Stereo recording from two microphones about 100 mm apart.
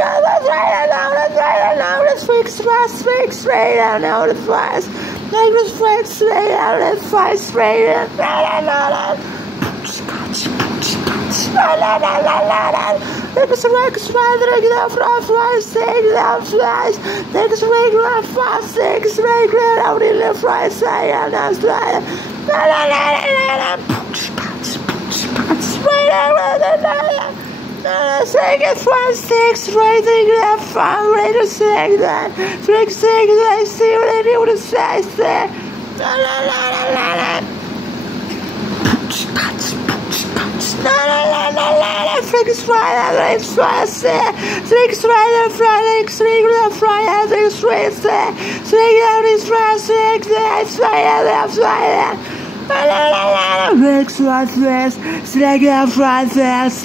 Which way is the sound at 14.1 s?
40° right (ahead or behind).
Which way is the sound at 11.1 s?
30° right (ahead or behind).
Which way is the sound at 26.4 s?
5° left (ahead or behind).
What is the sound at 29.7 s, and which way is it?
Speech, centre (ahead or behind).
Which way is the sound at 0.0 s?
25° right (ahead or behind).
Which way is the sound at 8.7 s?
40° right (ahead or behind).